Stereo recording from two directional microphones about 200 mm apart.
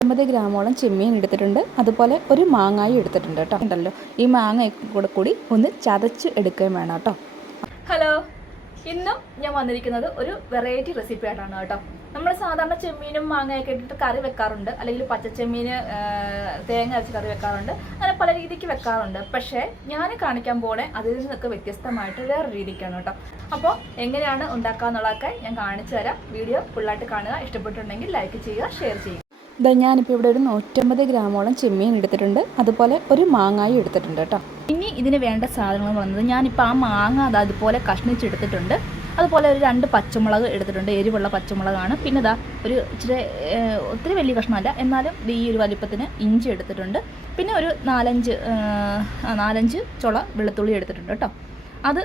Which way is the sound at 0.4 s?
10° right (ahead or behind).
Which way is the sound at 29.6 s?
30° right (ahead or behind).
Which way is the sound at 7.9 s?
5° left (ahead or behind).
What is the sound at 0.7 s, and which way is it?
Speech, 20° right (ahead or behind).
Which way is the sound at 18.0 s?
5° left (ahead or behind).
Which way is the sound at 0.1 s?
20° right (ahead or behind).